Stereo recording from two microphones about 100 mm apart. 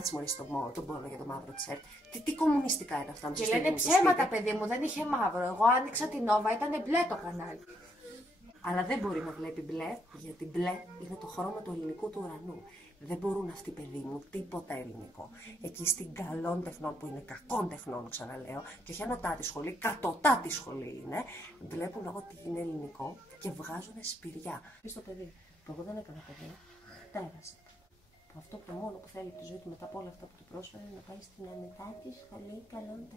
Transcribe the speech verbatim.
μόλις το, το μπόλο για το μαύρο τσέρτ. Τι, τι κομμουνιστικά είναι αυτά. Και λένε ψέματα, παιδί μου, δεν είχε μαύρο. Εγώ άνοιξα την Nova, ήταν μπλε το κανάλι. Αλλά δεν μπορεί να βλέπει μπλε, γιατί μπλε είναι το χρώμα του ελληνικού του ουρανού. Δεν μπορούν αυτοί, παιδί μου, τίποτα ελληνικό. Εκεί στην καλών τεχνών, που είναι κακών τεχνών, ξαναλέω, και όχι ανωτάτη σχολή, κατωτάτη σχολή είναι, βλέπουν ό,τι είναι ελληνικό και βγάζουν σπηριά. Πες το παιδί, που εγώ δεν έκανα παιδί, πέρασε. Αυτό το μόνο που θέλει από τη ζωή του μετά από όλα αυτά που του πρόσφερε, να πάει στην ανωτάτη σχολή καλών τεχνών.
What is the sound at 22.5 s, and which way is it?
Speech, 25° left (ahead or behind).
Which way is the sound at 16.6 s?
20° left (ahead or behind).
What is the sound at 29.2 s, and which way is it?
Speech, 30° left (ahead or behind).